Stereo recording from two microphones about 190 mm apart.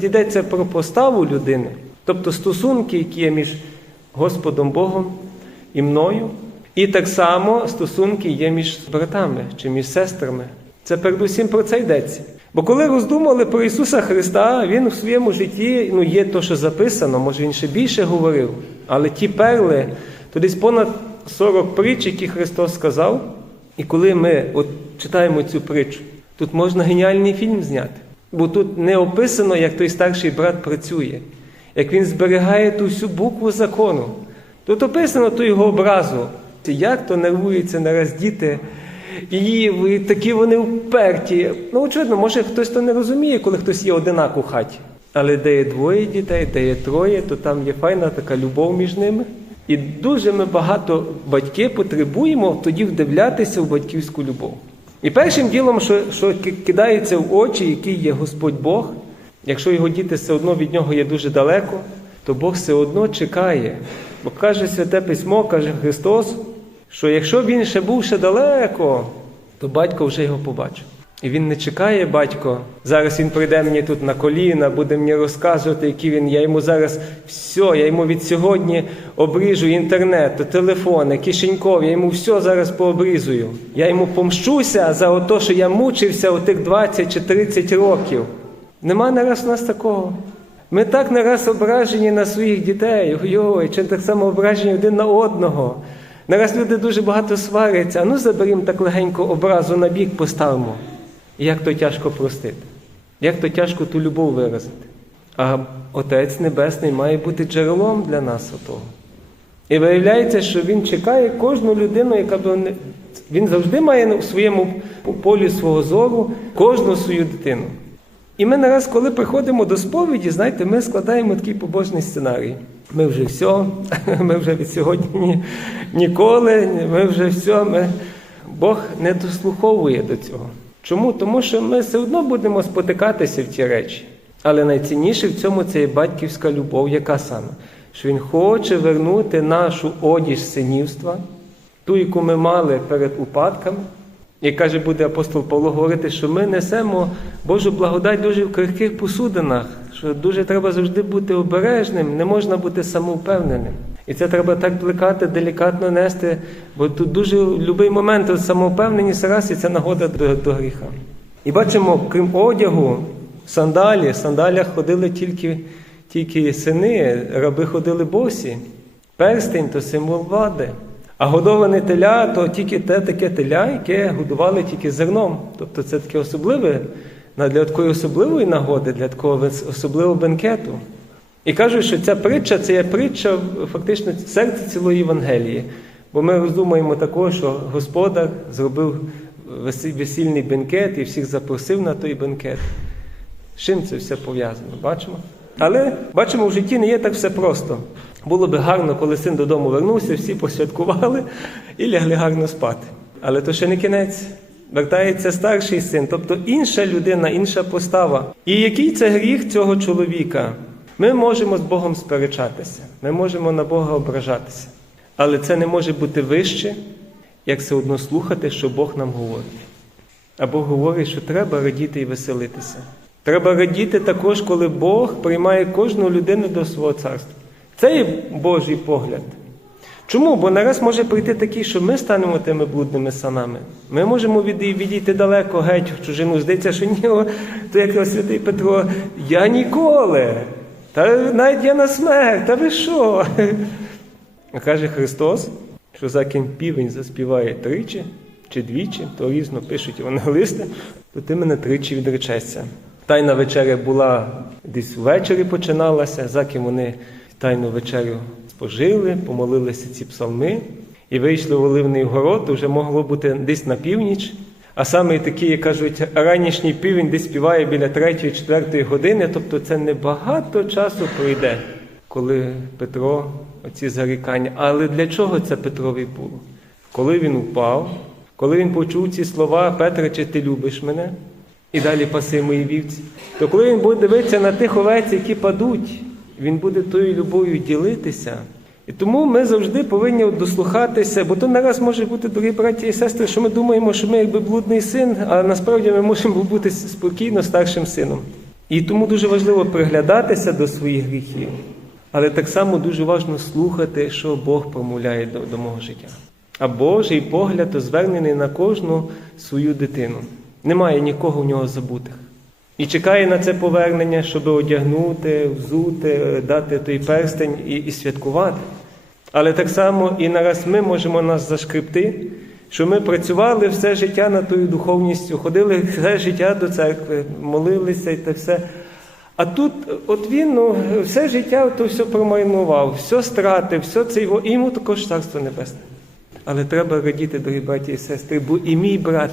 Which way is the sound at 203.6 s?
5° left (ahead or behind).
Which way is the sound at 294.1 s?
Centre (ahead or behind).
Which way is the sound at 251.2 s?
15° right (ahead or behind).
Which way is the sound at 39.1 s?
5° right (ahead or behind).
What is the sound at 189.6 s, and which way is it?
A man's voice, centre (ahead or behind).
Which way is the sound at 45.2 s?
5° left (ahead or behind).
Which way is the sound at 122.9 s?
5° right (ahead or behind).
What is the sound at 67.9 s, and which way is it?
Speech, 5° left (ahead or behind).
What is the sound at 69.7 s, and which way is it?
A man's voice, centre (ahead or behind).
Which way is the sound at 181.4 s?
Centre (ahead or behind).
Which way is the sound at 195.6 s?
15° right (ahead or behind).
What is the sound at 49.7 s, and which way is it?
A man's voice, 10° right (ahead or behind).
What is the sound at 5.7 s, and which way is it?
A man's voice, 10° right (ahead or behind).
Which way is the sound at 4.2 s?
Centre (ahead or behind).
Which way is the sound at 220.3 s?
5° right (ahead or behind).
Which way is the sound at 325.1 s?
Centre (ahead or behind).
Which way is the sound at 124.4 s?
10° right (ahead or behind).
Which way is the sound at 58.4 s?
5° right (ahead or behind).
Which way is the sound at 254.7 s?
5° right (ahead or behind).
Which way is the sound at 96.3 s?
Centre (ahead or behind).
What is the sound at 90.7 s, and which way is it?
A man's voice, centre (ahead or behind).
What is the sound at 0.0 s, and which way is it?
A man's voice, centre (ahead or behind).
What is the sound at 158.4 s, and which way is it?
A man's voice, 10° left (ahead or behind).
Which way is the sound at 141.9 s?
5° right (ahead or behind).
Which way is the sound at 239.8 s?
15° right (ahead or behind).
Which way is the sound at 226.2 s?
Centre (ahead or behind).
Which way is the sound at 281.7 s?
5° right (ahead or behind).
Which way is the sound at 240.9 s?
5° right (ahead or behind).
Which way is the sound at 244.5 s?
Centre (ahead or behind).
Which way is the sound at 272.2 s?
Centre (ahead or behind).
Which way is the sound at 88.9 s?
Centre (ahead or behind).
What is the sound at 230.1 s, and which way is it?
A man's voice, 5° left (ahead or behind).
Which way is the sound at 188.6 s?
15° left (ahead or behind).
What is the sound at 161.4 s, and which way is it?
A man's voice, 15° right (ahead or behind).